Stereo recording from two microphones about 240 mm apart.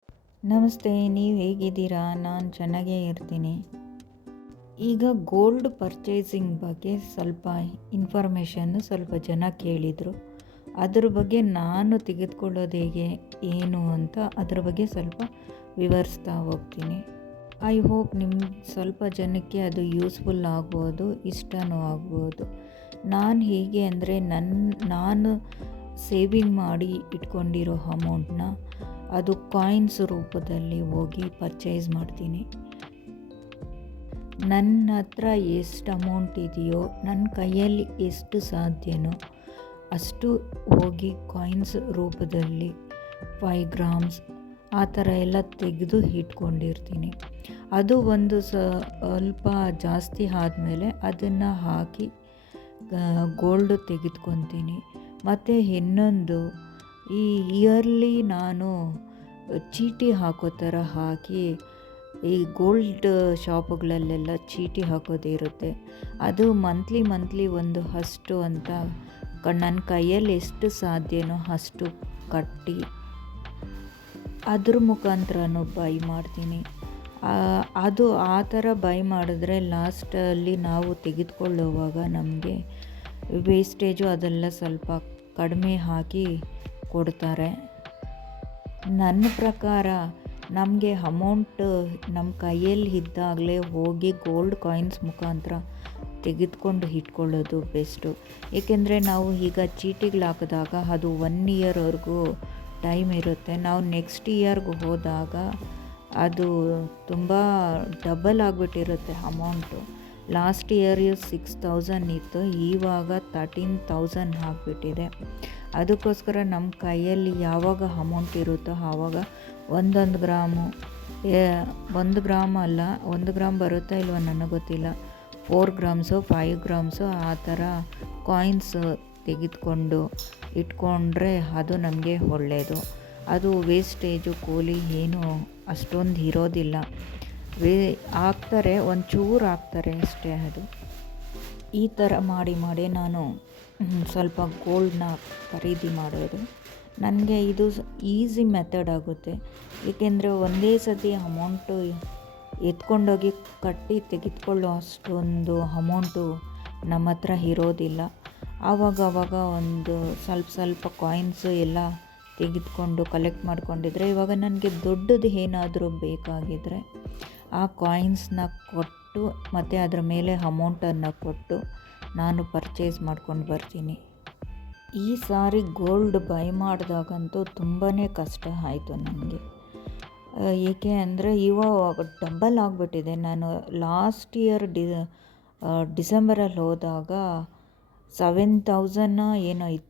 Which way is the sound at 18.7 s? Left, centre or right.
Left.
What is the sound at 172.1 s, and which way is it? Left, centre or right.
Speech, left.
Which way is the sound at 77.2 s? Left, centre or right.
Left.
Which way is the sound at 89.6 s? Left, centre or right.
Left.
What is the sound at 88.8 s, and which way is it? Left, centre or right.
Speech, centre.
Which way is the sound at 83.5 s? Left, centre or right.
Left.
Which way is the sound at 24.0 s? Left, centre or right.
Left.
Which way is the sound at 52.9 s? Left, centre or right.
Left.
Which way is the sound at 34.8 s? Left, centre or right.
Left.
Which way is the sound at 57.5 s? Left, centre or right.
Left.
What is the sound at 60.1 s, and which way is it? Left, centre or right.
A woman's voice, left.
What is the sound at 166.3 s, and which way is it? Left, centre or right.
Speech, left.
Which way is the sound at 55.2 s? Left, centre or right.
Left.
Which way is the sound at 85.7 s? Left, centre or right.
Left.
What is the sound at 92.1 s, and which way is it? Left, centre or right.
Speech, left.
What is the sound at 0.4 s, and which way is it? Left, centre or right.
A woman's voice, left.